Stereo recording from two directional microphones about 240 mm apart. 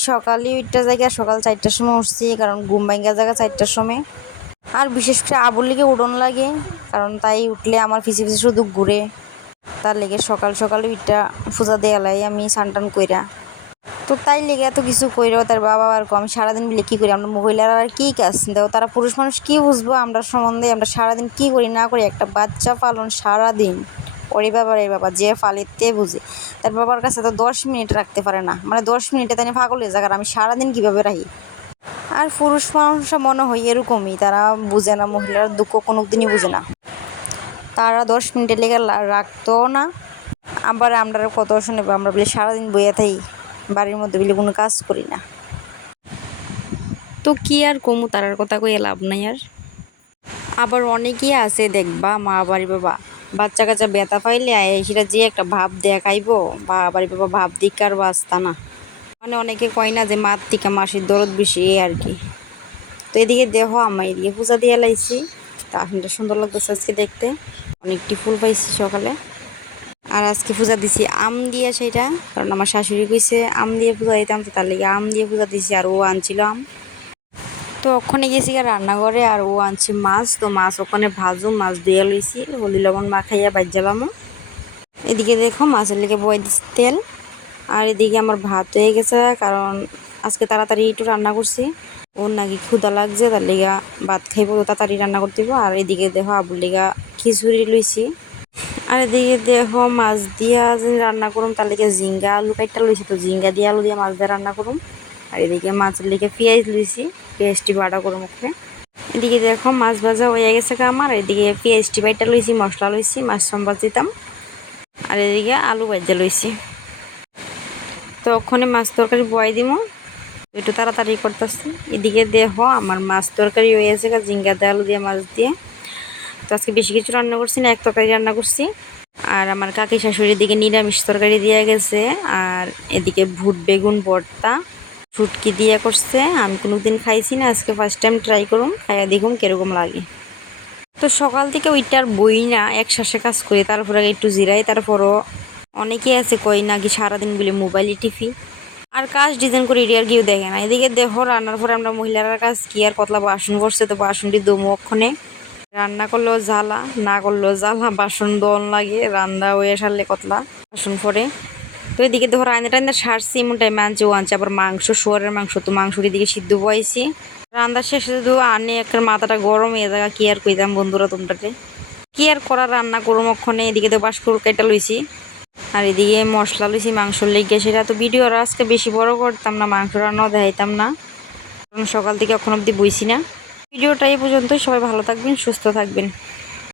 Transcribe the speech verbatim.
সকালে ওইটা জায়গায় সকাল চারটার সময় উঠছি, কারণ ঘুম ভাঙ্গা জায়গা চারটার সময়। আর বিশেষ করে আবুর লিগে উড়ন লাগে, কারণ তাই উঠলে আমার পিছিয়ে পিছিয়ে শুধু ঘুরে। তার লেগে সকাল সকালে ওইটা পূজা দেয়ালাই আমি সানটান কইরা। তো তাই লেগে এত কিছু কইরাও তার বাবা আর আমি সারাদিন মিলে কী করি, আমরা মহিলারা আর কী কাজ দেও, তারা পুরুষ মানুষ কী বুঝবো আমরা সম্বন্ধে। আমরা সারাদিন কী করি না করি, একটা বাচ্চা পালন সারাদিন ওরে বাবা রে বাবা যে ফালিতে বুঝে। তার বাবার কাছে তো দশ মিনিট রাখতে পারে না, মানে দশ মিনিটে তাই পাগল হয়ে যায়। আর আমি সারাদিন কীভাবে রাখি। আর পুরুষ মানুষরা মনে হয় এরকমই, তারা বুঝে না মহিলার দুঃখ কোনো দিনই বুঝে না। তারা দশ মিনিটের লেগে রাখতো না। আবার আমরা কত শুনে আমরা বলে সারাদিন বইয়া থাকি বাড়ির মধ্যে বলে কোনো কাজ করি না। তো কি আর কমু, তারার কথা কই লাভ নাই। আর আবার অনেকেই আছে দেখবা মা বাড়ি বাবা বাচ্চা কাচ্চা ব্যথা পাইলে সেটা যে একটা ভাব দেখাইব, বা বাড়ি বাবা ভাব দিকার বাস্তা না, মানে অনেকে কয় না যে মার থেকে মাসির দরদ বেশি এই আর কি। তো এদিকে দেহ আমার এদিকে পূজা দিয়ে লাইছি, তা আসনটা সুন্দর লাগতেছে আজকে দেখতে। অনেকটি ফুল পাইছি সকালে। আর আজকে পূজা দিছি আম দিয়ে, সেটা কারণ আমার শাশুড়ি কইছে আম দিয়ে পূজা দিতাম, তো তার লেগে আম দিয়ে পূজা দিছি। আর ও আনছিল আম, তো ওখানে গেছি রান্নাঘরে, আর ও আনছে মাছ। তো মাছ ওখানে ভাজু, মাছ দিয়ে লইছি হলদি লবণ মাখাইয়া বাজ্জালামও। এদিকে দেখো মাছের লেগে বয়ে দিচ্ছি তেল। আর এদিকে আমার ভাত হয়ে গেছে, কারণ আজকে তাড়াতাড়ি একটু রান্না করছি। ওর নাকি ক্ষুদা লাগছে, তার লেগা ভাত খাইব, তো তাড়াতাড়ি রান্না করতে দিব। আর এদিকে দেখো আবুর লেগা খিচুড়ি লইছি। আর এদিকে দেখো মাছ দিয়া রান্না করুম, তার লেগে ঝিঙ্গা আলু কাইটা লইছি। তো ঝিঙ্গা দিয়ে আলু দিয়ে মাছ দিয়ে রান্না করুম। আর এদিকে মাছের লেগে পেঁয়াজ লইছি, পেঁয়াজটি বাটা করুম ওখানে। এদিকে দেখো মাছ ভাজা হয়ে গেছে আমার। এদিকে পেঁয়াজটি বাইটা লইছি, মশলা লইছি, মাছ সম্বাদ দিতাম। আর এদিকে আলু ভাজা লইছি। তো ওখানে মাছ তরকারি বয়াই দিব, একটু তাড়াতাড়ি করতেছি। এদিকে দেখো আমার মাছ তরকারি হয়ে গেছে ঝিঙ্গা দিয়ে আলু দিয়ে মাছ দিয়ে। তো আজকে বেশি কিছু রান্না করছি না, এক তরকারি রান্না করছি। আর আমার কাকি শাশুড়ির দিকে নিরামিষ তরকারি দিয়ে গেছে। আর এদিকে ভুট বেগুন ভর্তা ফুটকি দিয়ে করছে। আমি কোনোদিন খাইছি না, আজকে ফার্স্ট টাইম ট্রাই করুম, খাইয়া দেখুম কীরকম লাগে। তো সকাল থেকে ওইটার বই না এক শ্বাসে কাজ করি, তারপরে একটু জিরাই। তারপরও অনেকেই আছে কই নাকি সারাদিন বলে মোবাইলে টিভি আর কাজ ডিজাইন করে এটি আর কেউ দেখে না। এদিকে দেখো রান্নার পরে আমরা মহিলার কাজ কি আর কতলা বাসন করছে, তো বাসনটি দমক্ষণে রান্না করলেও জ্বালা, না করলেও জ্বালা, বাসন দন লাগে, রান্না হয়ে সারলে কতলা বাসন পরে। তো এদিকে দেখো রান্না টান্না সারছি, এমন টাইমে আনছে ও আনছে আবার মাংস, শুয়ারের মাংস। তো মাংসটি দিকে সিদ্ধ বয়েছি। রান্নার শেষে শুধু আনে একটা মাথাটা গরম হয়ে জায়গা কি আর কইতাম বন্ধুরা তোমরাতে, কি আর করার রান্না করুম ওখানে। এদিকে তো বাসকর কেটে লইছি। আর এদিকে মশলা লইছি মাংসর লেগে, সেটা তো ভিডিও আর আজকে বেশি বড় করতাম না, মাংস রান্নাও দেখাইতাম না, কারণ সকাল থেকে এখন অবধি বইছি না। ভিডিওটা এই পর্যন্তই। সবাই ভালো থাকবেন, সুস্থ থাকবেন।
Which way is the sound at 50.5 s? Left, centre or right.
Left.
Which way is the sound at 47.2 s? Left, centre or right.
Left.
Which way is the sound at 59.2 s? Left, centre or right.
Left.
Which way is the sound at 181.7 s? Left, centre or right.
Centre.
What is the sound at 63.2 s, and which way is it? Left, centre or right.
Speech, left.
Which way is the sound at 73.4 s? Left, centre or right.
Centre.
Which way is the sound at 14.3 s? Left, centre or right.
Left.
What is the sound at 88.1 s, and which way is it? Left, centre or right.
Speech, centre.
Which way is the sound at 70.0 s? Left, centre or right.
Left.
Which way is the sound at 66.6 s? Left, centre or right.
Centre.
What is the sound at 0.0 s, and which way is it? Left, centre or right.
A woman's voice, left.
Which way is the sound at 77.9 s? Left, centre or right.
Left.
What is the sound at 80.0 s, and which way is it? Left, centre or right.
Speech, centre.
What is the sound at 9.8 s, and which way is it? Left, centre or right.
A woman's voice, left.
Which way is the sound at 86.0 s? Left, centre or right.
Left.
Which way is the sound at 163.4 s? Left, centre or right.
Centre.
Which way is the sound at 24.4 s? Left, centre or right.
Left.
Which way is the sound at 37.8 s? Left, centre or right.
Left.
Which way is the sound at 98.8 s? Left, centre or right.
Centre.